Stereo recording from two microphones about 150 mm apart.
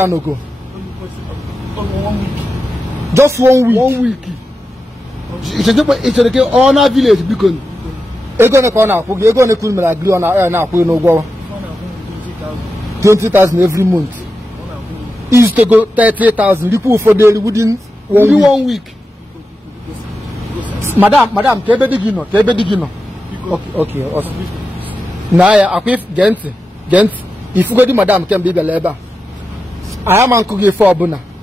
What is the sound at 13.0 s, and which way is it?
A man's voice, 20° right (ahead or behind).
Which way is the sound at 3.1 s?
20° right (ahead or behind).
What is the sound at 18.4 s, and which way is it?
Speech, centre (ahead or behind).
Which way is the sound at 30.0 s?
20° right (ahead or behind).